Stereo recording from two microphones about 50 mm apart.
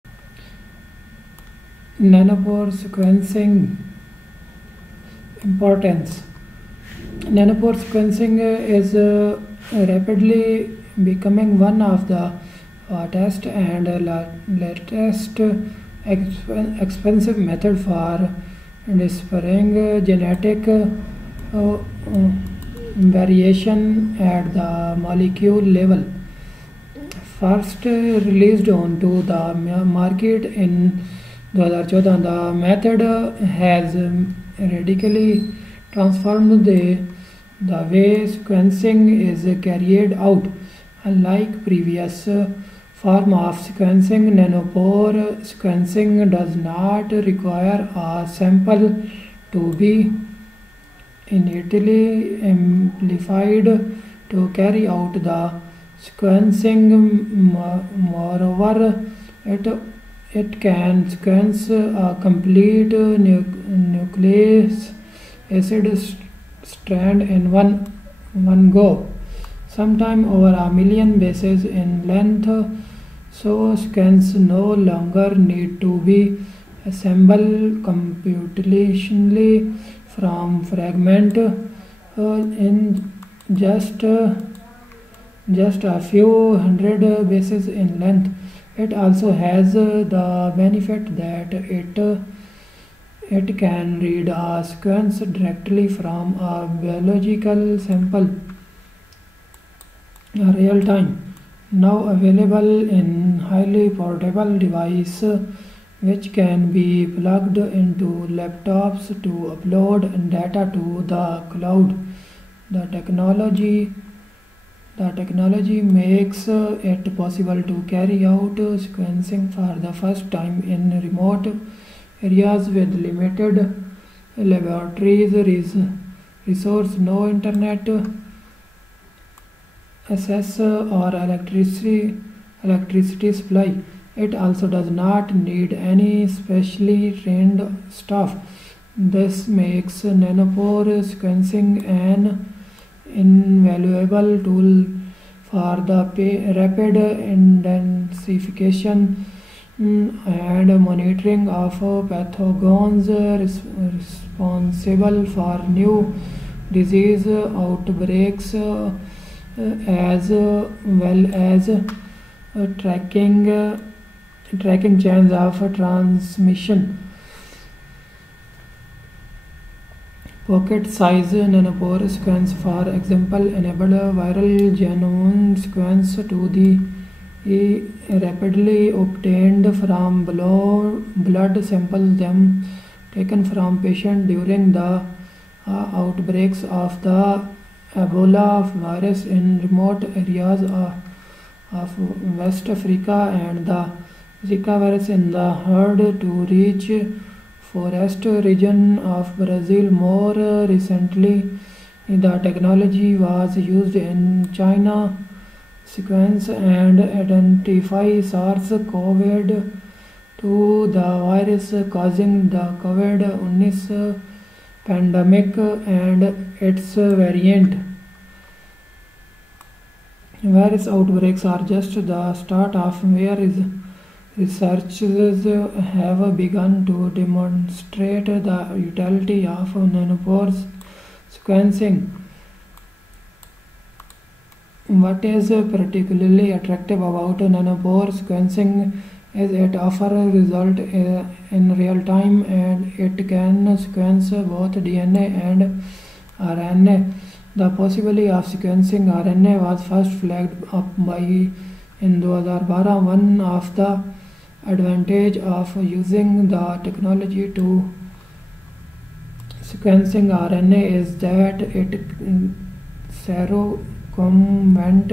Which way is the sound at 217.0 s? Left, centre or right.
Centre.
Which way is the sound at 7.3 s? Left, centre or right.
Centre.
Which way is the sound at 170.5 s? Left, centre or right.
Centre.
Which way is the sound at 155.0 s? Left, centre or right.
Centre.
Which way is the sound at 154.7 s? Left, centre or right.
Centre.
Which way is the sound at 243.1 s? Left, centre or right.
Centre.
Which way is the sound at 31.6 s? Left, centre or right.
Centre.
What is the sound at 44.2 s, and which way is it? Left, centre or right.
Speech, centre.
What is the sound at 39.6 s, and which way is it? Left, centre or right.
Speech, centre.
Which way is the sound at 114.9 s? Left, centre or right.
Centre.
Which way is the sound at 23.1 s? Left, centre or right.
Centre.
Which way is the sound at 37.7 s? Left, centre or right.
Centre.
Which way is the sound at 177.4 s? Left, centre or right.
Centre.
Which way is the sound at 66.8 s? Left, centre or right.
Centre.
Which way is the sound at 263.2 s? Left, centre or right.
Centre.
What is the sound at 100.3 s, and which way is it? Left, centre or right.
Speech, centre.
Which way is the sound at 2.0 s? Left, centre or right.
Centre.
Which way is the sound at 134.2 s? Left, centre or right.
Centre.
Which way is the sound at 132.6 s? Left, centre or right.
Centre.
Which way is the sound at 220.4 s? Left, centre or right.
Centre.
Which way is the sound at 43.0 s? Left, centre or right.
Centre.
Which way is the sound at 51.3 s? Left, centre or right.
Centre.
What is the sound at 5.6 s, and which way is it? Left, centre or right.
Speech, centre.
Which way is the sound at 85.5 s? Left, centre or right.
Centre.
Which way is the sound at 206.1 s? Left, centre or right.
Centre.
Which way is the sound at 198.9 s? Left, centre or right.
Centre.